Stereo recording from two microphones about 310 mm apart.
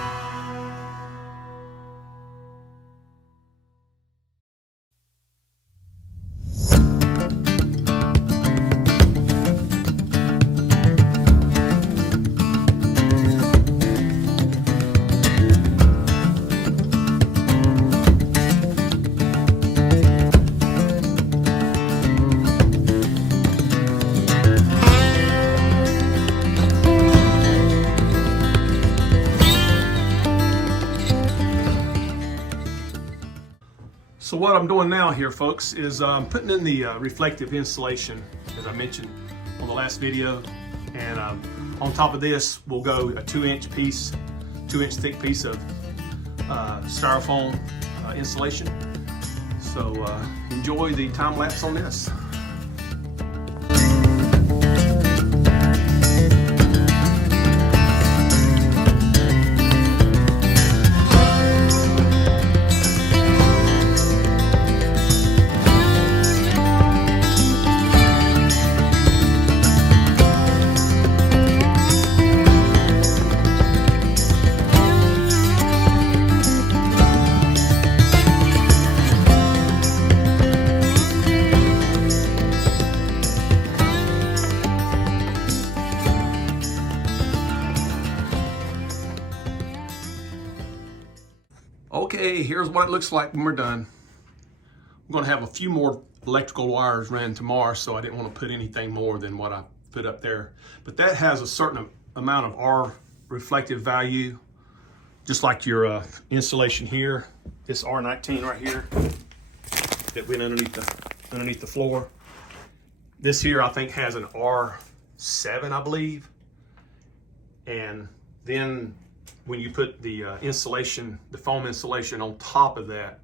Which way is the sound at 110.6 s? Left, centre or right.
Centre.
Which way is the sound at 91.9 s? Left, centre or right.
Centre.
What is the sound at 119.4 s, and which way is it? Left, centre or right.
Speech, centre.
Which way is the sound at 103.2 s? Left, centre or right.
Centre.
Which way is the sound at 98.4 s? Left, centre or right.
Centre.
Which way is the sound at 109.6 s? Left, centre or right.
Centre.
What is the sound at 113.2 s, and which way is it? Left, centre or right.
Speech, centre.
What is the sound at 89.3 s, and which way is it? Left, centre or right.
Music, centre.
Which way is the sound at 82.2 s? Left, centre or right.
Centre.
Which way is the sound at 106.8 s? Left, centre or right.
Centre.